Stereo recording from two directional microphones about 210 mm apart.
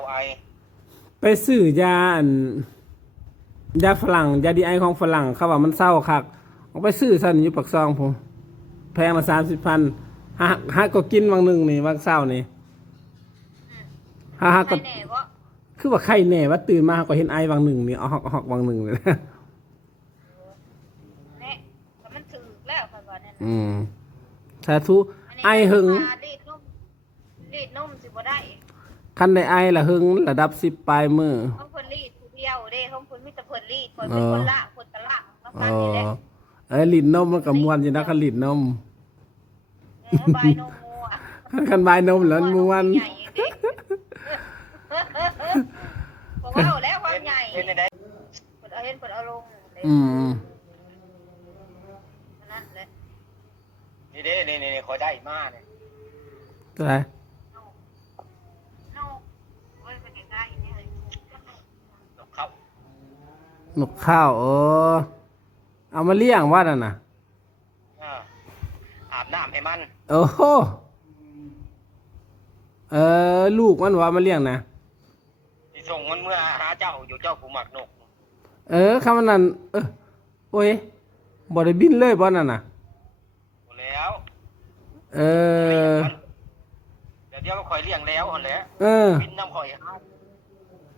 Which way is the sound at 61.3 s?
15° right (ahead or behind).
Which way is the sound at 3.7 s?
15° right (ahead or behind).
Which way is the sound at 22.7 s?
10° right (ahead or behind).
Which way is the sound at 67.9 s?
15° right (ahead or behind).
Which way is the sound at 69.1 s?
15° right (ahead or behind).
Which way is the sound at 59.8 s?
15° right (ahead or behind).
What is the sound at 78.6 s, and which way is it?
Speech, 5° right (ahead or behind).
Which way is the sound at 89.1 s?
15° right (ahead or behind).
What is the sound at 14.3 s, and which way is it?
A woman's voice, 5° right (ahead or behind).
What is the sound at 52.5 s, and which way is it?
Vehicle, 15° right (ahead or behind).